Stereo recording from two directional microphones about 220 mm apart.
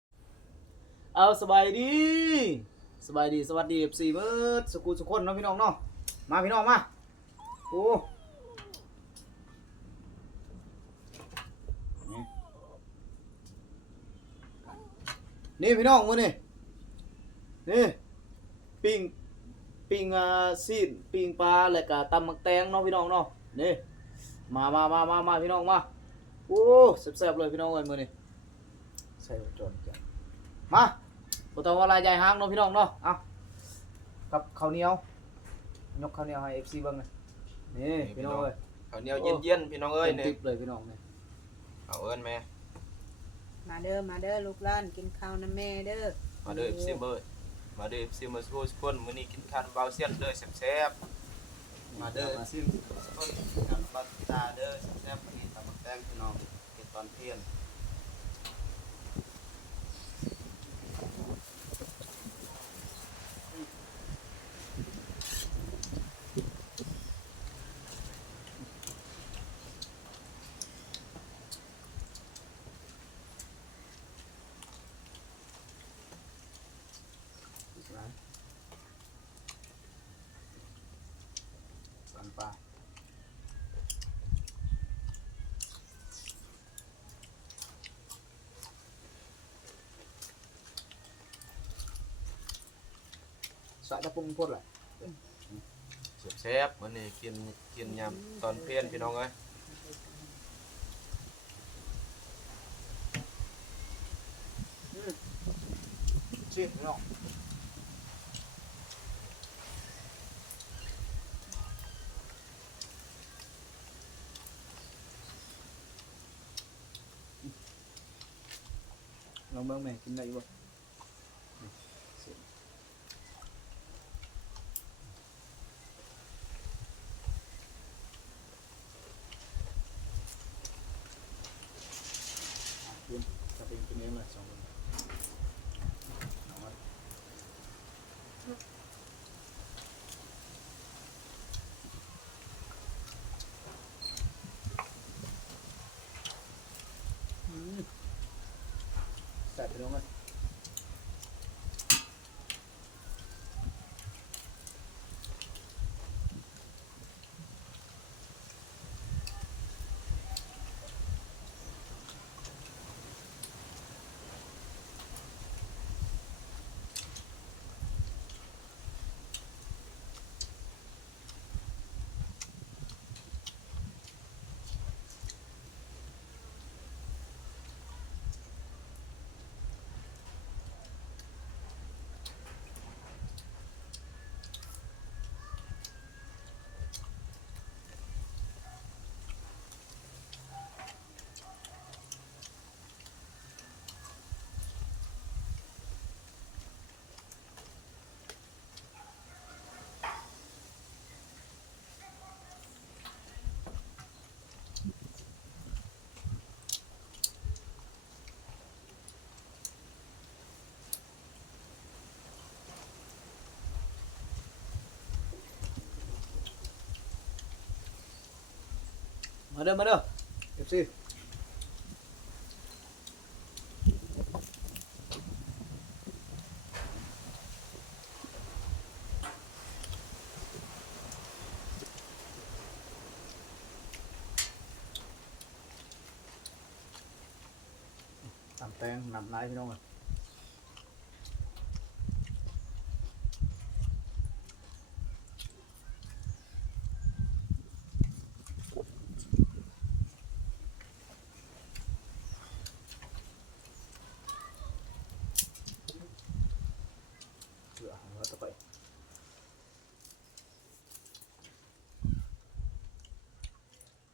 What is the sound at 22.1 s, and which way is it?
A man's voice, 25° right (ahead or behind).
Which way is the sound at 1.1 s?
25° right (ahead or behind).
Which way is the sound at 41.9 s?
5° left (ahead or behind).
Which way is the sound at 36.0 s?
10° right (ahead or behind).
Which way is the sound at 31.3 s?
25° right (ahead or behind).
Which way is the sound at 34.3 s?
15° right (ahead or behind).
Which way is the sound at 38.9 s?
5° left (ahead or behind).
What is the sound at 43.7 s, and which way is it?
Speech, 15° left (ahead or behind).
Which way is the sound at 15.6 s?
20° right (ahead or behind).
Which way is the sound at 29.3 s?
20° right (ahead or behind).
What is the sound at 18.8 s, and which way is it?
Speech, 25° right (ahead or behind).